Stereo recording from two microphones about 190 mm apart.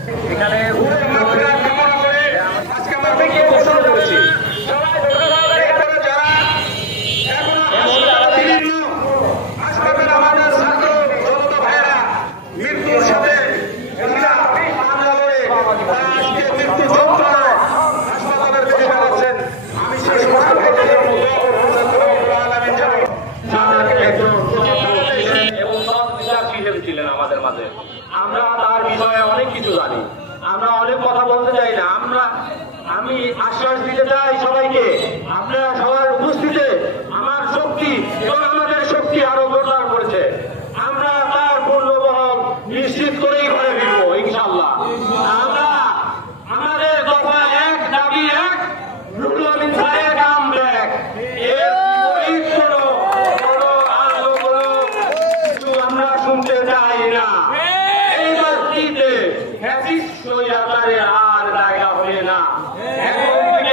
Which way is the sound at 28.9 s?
80° left.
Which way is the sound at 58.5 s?
75° left (ahead or behind).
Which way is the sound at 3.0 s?
65° left (ahead or behind).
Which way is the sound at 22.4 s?
65° left (ahead or behind).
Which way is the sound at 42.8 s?
80° left.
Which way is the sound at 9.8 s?
65° left (ahead or behind).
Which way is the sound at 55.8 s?
75° left (ahead or behind).